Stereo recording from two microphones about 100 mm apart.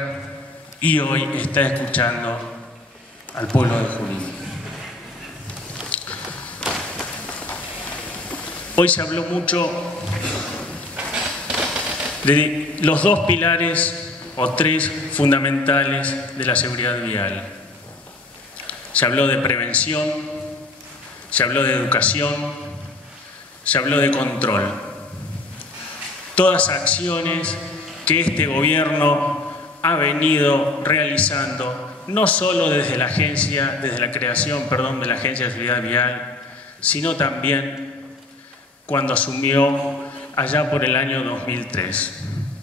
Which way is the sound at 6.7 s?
10° left (ahead or behind).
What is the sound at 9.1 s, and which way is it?
A man's voice, 15° left (ahead or behind).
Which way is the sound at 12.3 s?
15° left (ahead or behind).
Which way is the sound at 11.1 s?
10° right (ahead or behind).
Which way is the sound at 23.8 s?
15° left (ahead or behind).